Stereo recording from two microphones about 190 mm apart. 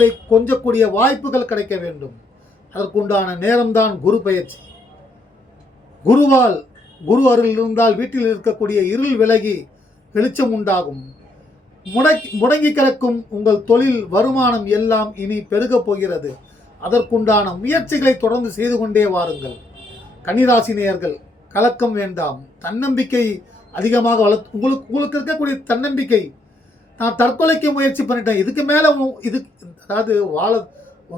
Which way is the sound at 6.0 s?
10° left (ahead or behind).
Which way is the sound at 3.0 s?
10° left (ahead or behind).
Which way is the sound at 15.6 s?
10° left (ahead or behind).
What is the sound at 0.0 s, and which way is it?
A man's voice, 10° left (ahead or behind).